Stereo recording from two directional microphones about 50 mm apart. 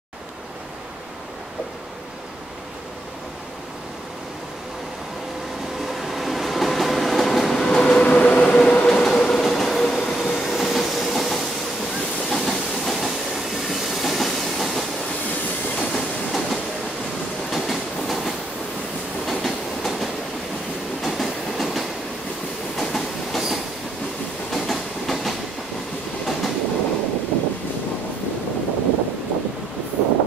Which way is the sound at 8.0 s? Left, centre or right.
Left.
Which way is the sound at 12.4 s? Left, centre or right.
Centre.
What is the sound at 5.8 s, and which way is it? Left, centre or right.
Train, centre.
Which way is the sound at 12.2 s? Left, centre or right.
Centre.